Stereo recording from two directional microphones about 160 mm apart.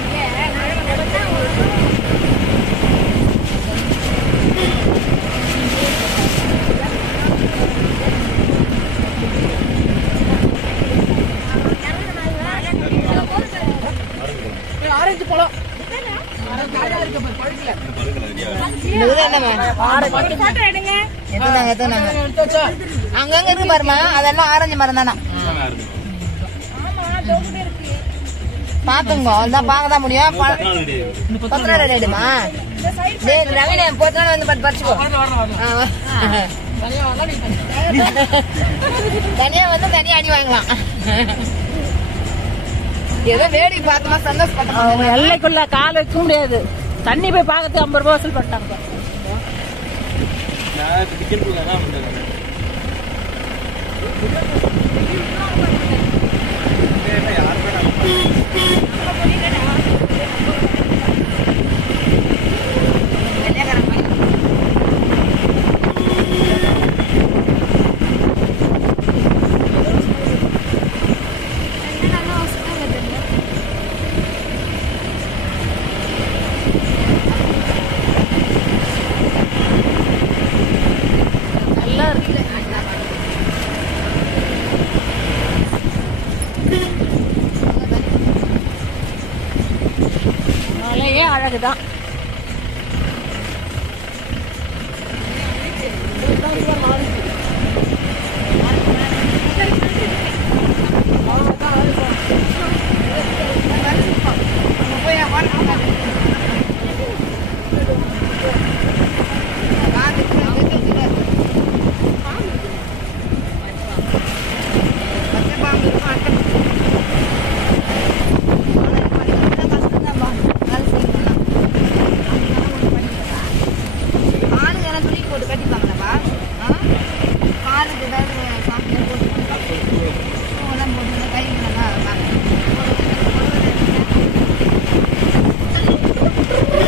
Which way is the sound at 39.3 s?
35° right (ahead or behind).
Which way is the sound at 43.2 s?
40° right (ahead or behind).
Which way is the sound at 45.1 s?
10° left (ahead or behind).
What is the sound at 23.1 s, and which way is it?
Speech, 35° right (ahead or behind).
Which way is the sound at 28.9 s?
20° right (ahead or behind).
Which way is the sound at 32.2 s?
15° right (ahead or behind).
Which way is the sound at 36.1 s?
40° right (ahead or behind).